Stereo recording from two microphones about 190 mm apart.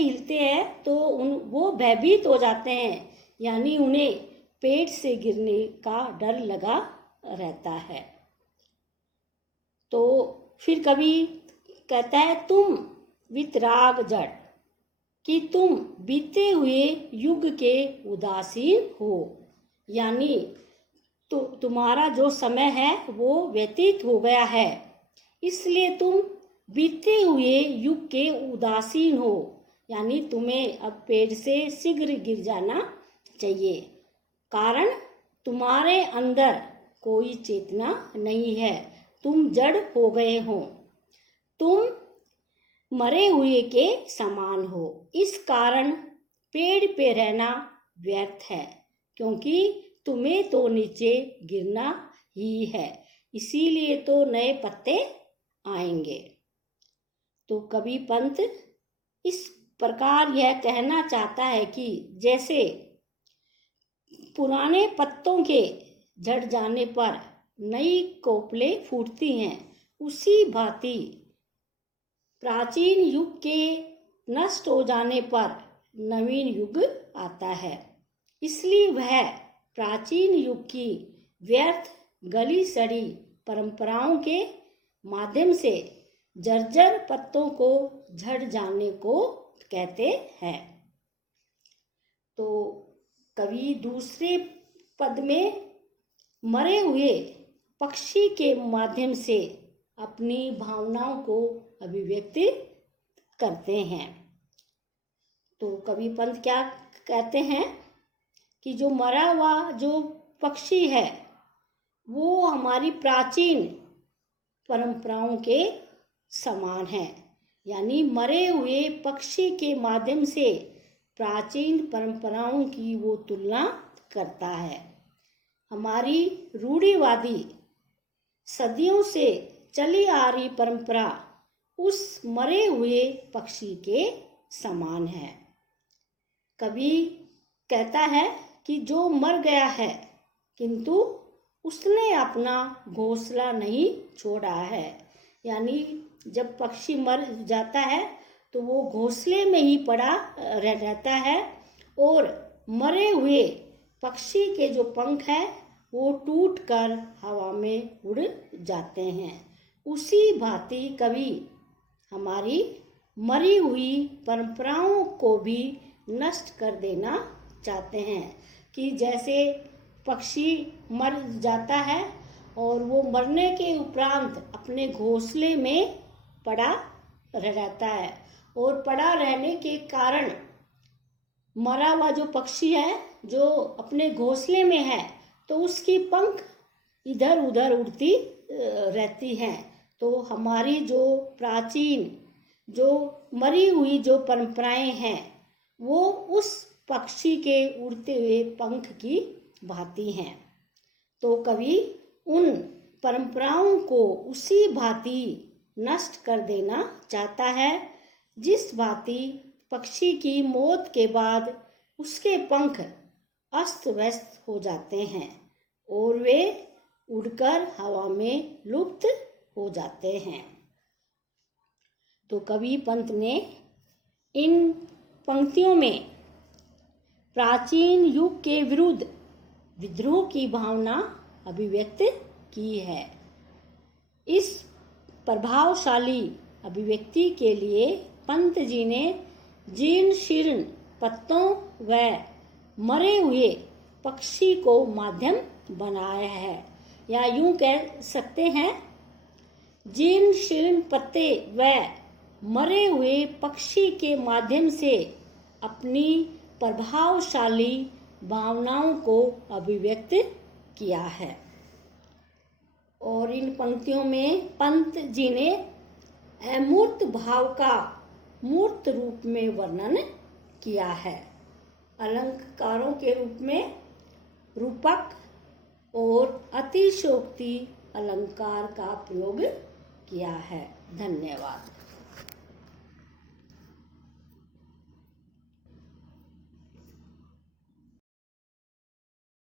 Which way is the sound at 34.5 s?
35° right (ahead or behind).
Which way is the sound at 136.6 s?
40° right (ahead or behind).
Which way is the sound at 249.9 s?
35° right (ahead or behind).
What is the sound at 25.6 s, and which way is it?
A woman's voice, 35° right (ahead or behind).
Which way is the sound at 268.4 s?
40° right (ahead or behind).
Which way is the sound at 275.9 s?
40° right (ahead or behind).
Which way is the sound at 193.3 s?
40° right (ahead or behind).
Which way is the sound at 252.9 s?
35° right (ahead or behind).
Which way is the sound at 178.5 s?
40° right (ahead or behind).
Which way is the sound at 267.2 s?
40° right (ahead or behind).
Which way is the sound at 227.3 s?
25° right (ahead or behind).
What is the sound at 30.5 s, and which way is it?
A woman's voice, 40° right (ahead or behind).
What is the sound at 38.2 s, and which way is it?
A woman's voice, centre (ahead or behind).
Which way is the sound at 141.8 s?
35° right (ahead or behind).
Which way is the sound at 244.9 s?
30° right (ahead or behind).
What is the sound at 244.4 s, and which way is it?
A woman's voice, 35° right (ahead or behind).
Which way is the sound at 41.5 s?
35° right (ahead or behind).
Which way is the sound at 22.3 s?
35° right (ahead or behind).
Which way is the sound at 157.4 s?
40° right (ahead or behind).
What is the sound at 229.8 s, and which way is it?
A woman's voice, 35° right (ahead or behind).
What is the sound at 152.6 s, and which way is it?
Speech, 40° right (ahead or behind).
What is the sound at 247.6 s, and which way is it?
A woman's voice, 30° right (ahead or behind).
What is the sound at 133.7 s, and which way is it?
Speech, 40° right (ahead or behind).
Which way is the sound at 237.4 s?
35° right (ahead or behind).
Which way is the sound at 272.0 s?
45° right (ahead or behind).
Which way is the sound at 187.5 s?
35° right (ahead or behind).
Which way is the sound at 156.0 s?
35° right (ahead or behind).